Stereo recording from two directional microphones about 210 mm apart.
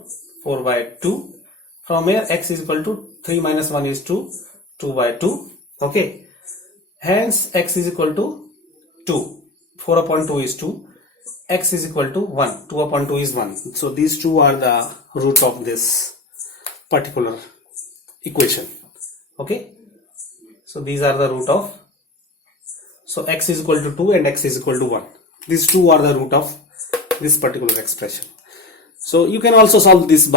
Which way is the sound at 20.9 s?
30° left (ahead or behind).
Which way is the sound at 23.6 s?
45° left (ahead or behind).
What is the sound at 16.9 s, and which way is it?
Speech, 50° left (ahead or behind).